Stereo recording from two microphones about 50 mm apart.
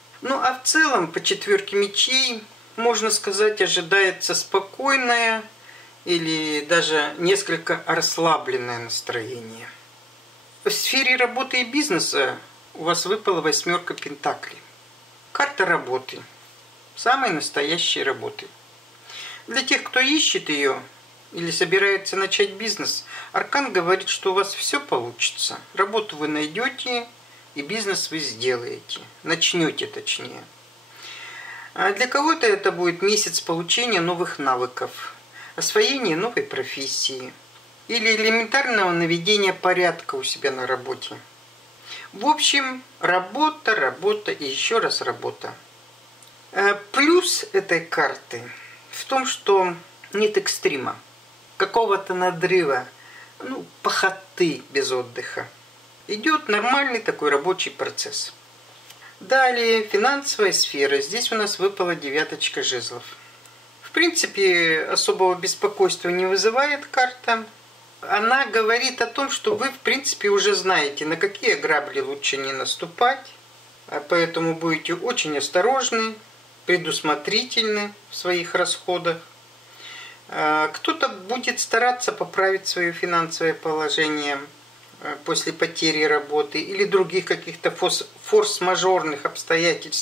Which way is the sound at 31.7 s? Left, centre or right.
Left.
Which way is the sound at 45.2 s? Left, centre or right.
Left.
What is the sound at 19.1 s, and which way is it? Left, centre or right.
Speech, left.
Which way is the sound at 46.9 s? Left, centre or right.
Left.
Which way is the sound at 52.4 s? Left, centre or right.
Left.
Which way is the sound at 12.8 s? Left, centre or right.
Left.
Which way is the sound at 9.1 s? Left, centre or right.
Centre.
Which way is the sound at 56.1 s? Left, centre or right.
Left.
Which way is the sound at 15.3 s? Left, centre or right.
Left.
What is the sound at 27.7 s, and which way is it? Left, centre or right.
Speech, left.